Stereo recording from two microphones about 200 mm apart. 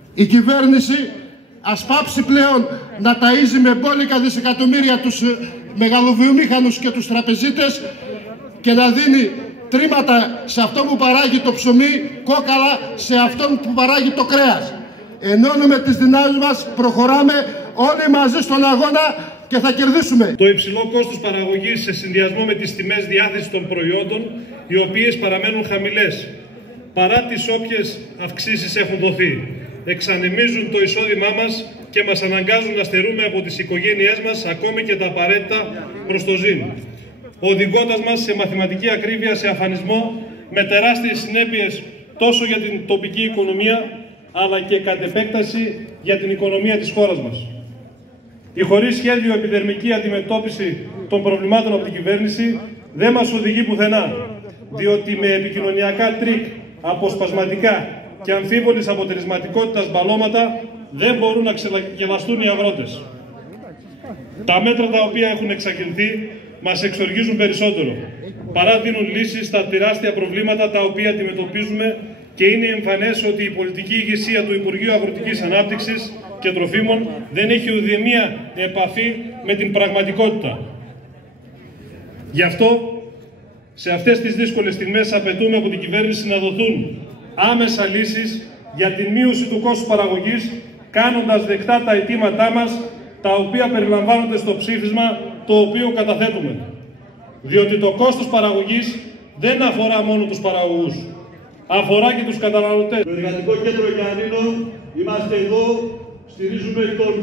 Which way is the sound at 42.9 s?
35° left (ahead or behind).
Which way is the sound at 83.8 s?
55° right (ahead or behind).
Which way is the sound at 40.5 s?
45° left (ahead or behind).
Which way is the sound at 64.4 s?
35° right (ahead or behind).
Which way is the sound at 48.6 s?
5° left (ahead or behind).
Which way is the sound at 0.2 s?
30° left (ahead or behind).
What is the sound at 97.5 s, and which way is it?
A man's voice, 20° left (ahead or behind).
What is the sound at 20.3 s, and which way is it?
A man's voice, 60° left (ahead or behind).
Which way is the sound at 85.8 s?
40° right (ahead or behind).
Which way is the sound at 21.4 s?
60° left (ahead or behind).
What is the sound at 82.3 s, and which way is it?
A man's voice, 55° right (ahead or behind).